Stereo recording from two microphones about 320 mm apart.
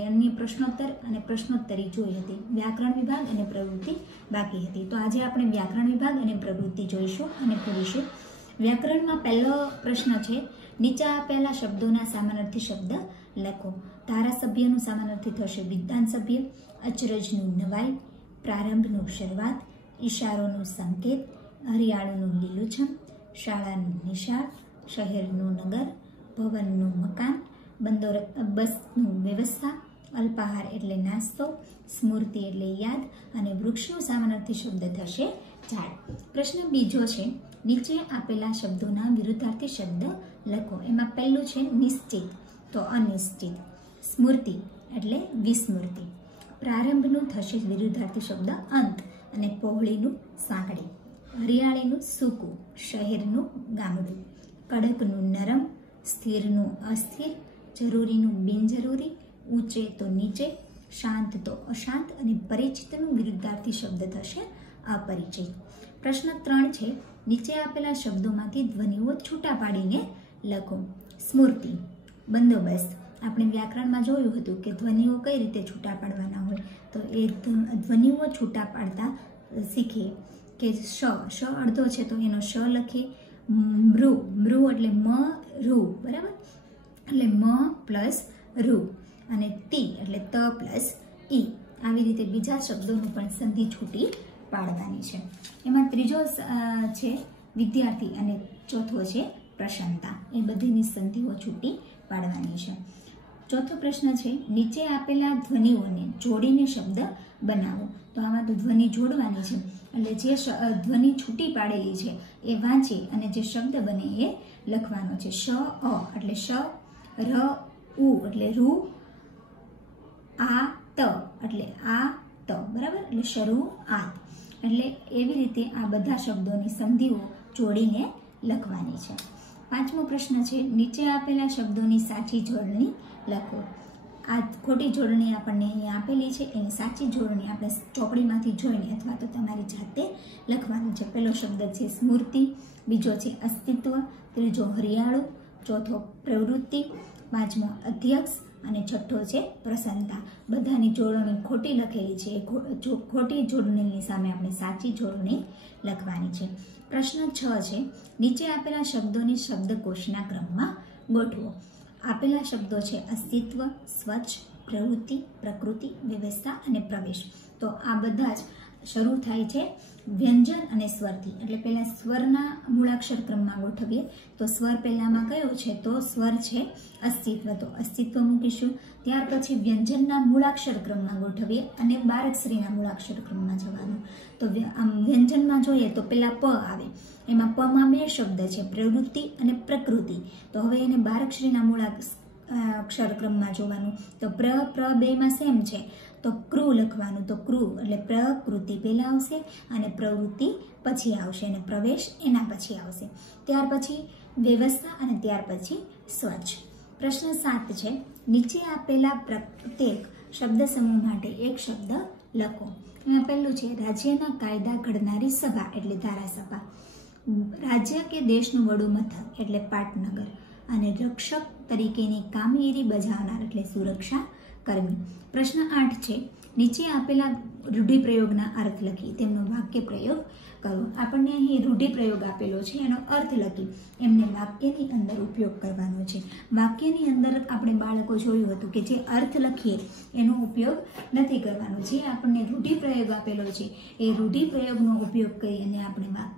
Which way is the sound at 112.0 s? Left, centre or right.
Left.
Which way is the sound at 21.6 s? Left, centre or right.
Left.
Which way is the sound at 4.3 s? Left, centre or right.
Centre.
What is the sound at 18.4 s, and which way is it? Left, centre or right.
A woman's voice, left.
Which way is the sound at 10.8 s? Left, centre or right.
Left.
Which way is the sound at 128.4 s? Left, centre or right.
Left.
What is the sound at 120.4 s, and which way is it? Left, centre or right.
A woman's voice, left.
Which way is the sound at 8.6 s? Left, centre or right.
Left.